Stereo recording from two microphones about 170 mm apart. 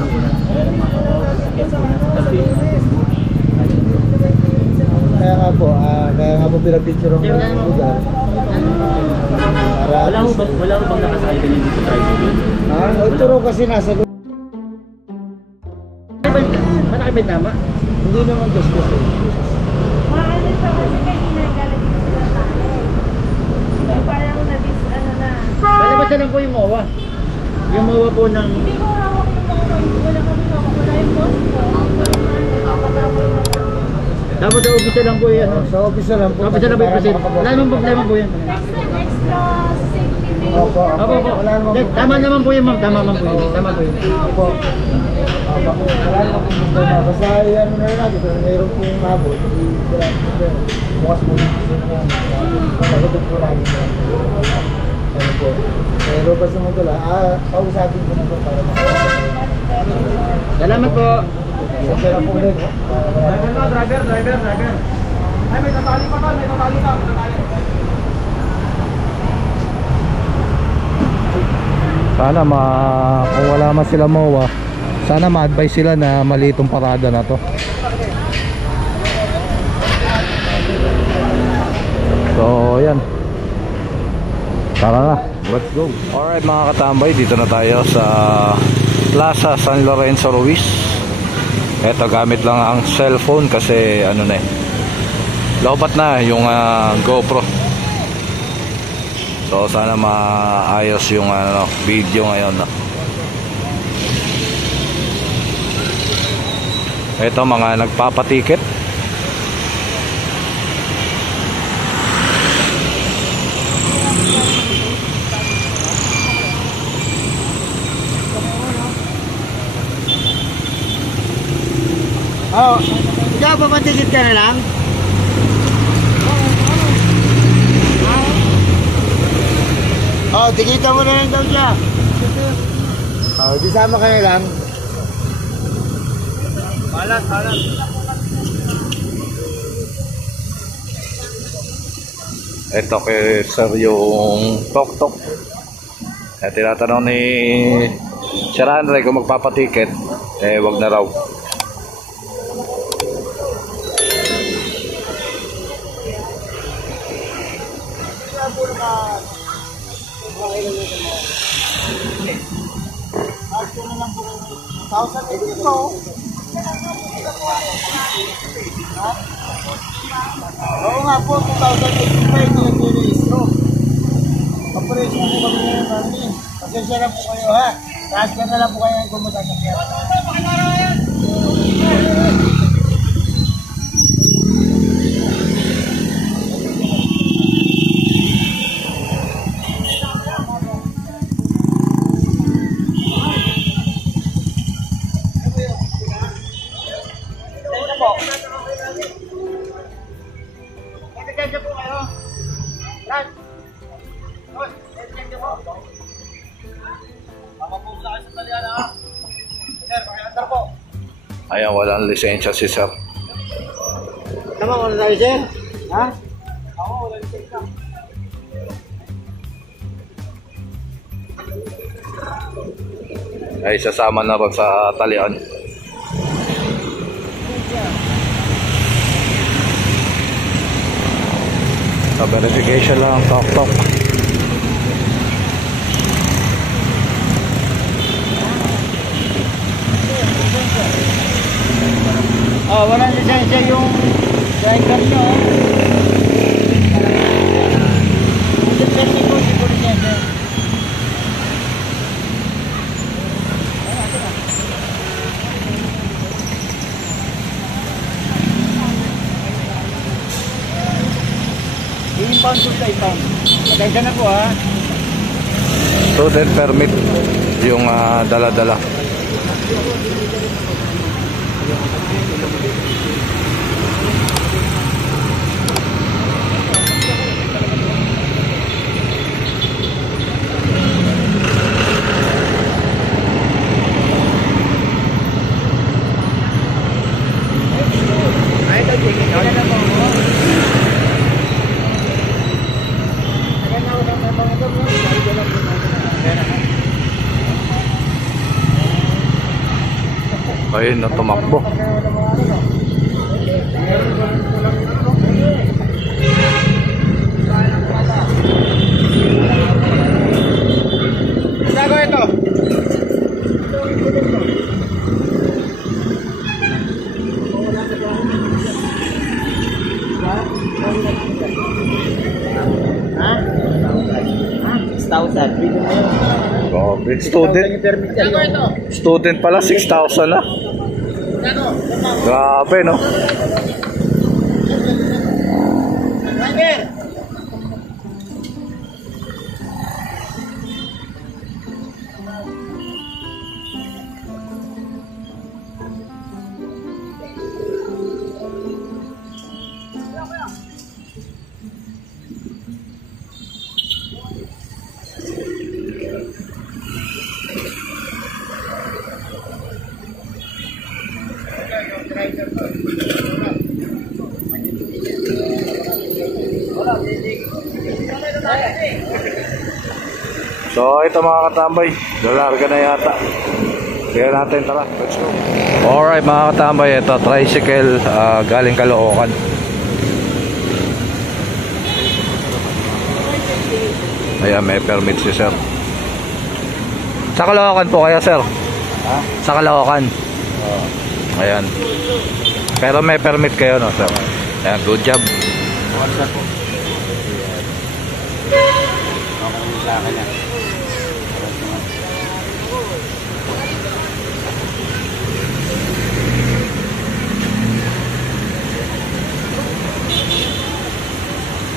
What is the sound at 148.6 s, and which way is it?
Speech, 10° right (ahead or behind).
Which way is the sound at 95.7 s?
10° right (ahead or behind).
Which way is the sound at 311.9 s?
75° left (ahead or behind).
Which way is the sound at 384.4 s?
10° left (ahead or behind).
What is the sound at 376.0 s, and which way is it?
Speech, centre (ahead or behind).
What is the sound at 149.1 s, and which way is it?
Speech, 30° right (ahead or behind).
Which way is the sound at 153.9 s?
Centre (ahead or behind).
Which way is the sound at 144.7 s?
5° right (ahead or behind).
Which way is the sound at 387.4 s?
15° left (ahead or behind).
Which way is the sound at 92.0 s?
15° right (ahead or behind).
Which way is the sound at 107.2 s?
5° right (ahead or behind).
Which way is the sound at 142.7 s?
Centre (ahead or behind).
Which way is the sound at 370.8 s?
15° right (ahead or behind).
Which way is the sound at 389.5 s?
5° left (ahead or behind).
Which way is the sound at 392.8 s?
5° left (ahead or behind).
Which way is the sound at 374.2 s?
25° right (ahead or behind).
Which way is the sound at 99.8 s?
35° right (ahead or behind).